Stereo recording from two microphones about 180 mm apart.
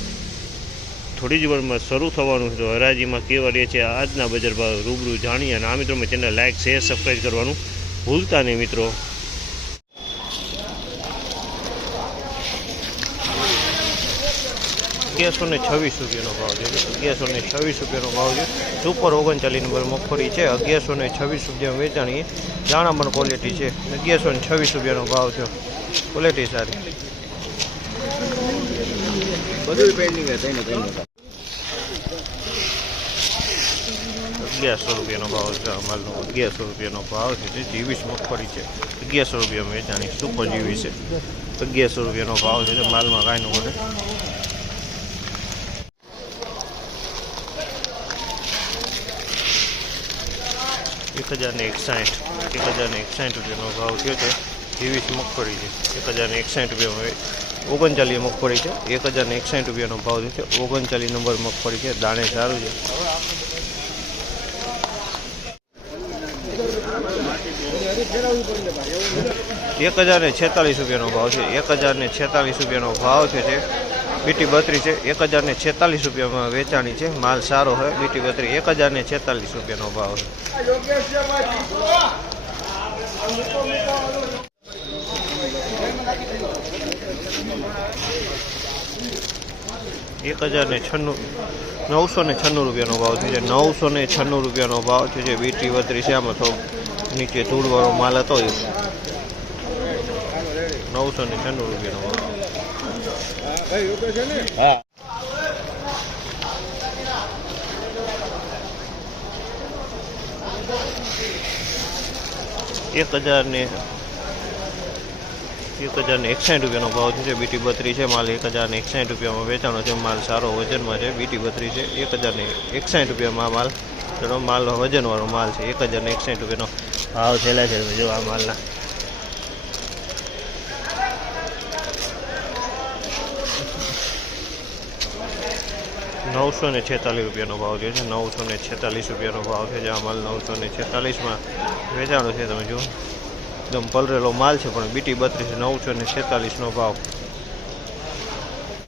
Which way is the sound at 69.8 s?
5° right (ahead or behind).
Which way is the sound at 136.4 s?
Centre (ahead or behind).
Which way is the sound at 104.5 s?
60° right (ahead or behind).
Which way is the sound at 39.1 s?
5° right (ahead or behind).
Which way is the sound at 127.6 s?
20° right (ahead or behind).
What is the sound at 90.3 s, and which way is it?
Speech, 5° right (ahead or behind).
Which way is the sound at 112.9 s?
5° right (ahead or behind).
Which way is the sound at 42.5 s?
5° left (ahead or behind).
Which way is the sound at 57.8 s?
Centre (ahead or behind).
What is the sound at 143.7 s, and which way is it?
Speech, 5° right (ahead or behind).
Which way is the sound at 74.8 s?
Centre (ahead or behind).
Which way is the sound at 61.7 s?
5° left (ahead or behind).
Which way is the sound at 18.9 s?
Centre (ahead or behind).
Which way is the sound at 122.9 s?
5° right (ahead or behind).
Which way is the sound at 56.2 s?
Centre (ahead or behind).